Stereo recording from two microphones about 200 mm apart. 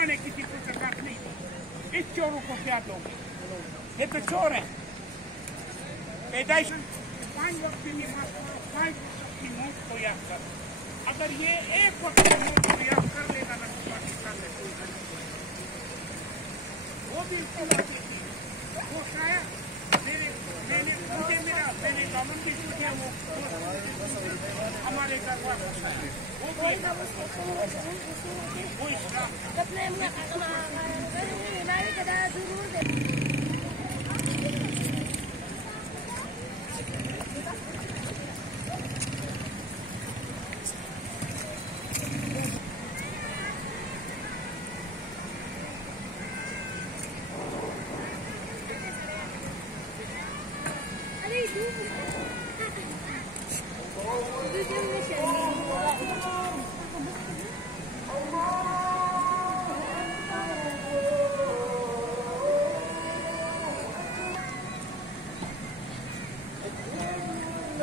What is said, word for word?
ने किसी को सरकार नहीं दी। इस चोरों को क्या दोगे? ये तो चोर है। पैदाइश पाँच वक्त की नमाज पढ़ो, पाँच वक्त की मौत को याद करो। अगर ये एक वक्त की मौत को याद कर लेगा ना तो पाकिस्तान में कोई गलत वो भी इसको बात वो शायद मेरे मैंने मुझे मेरा मैंने गवर्नमेंट भी पूछा वो हमारे घर वाला वो कोई ना वो इस्लाम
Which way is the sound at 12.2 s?
40° right (ahead or behind).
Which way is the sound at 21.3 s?
20° right (ahead or behind).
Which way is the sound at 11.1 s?
25° left (ahead or behind).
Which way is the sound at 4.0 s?
5° right (ahead or behind).